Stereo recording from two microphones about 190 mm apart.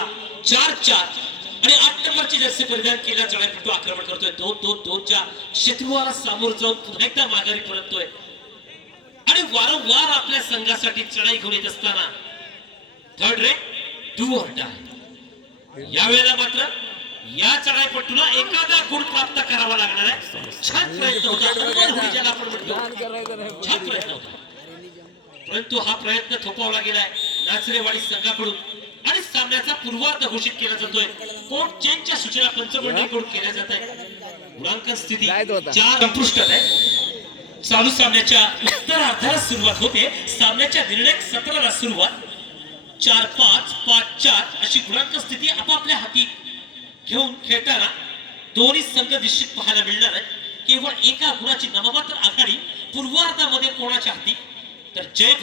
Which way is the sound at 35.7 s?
25° left (ahead or behind).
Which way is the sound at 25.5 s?
25° left (ahead or behind).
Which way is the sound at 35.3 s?
40° left (ahead or behind).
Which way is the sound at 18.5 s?
20° left (ahead or behind).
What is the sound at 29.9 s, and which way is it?
A man's voice, 25° left (ahead or behind).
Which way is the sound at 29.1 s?
25° left (ahead or behind).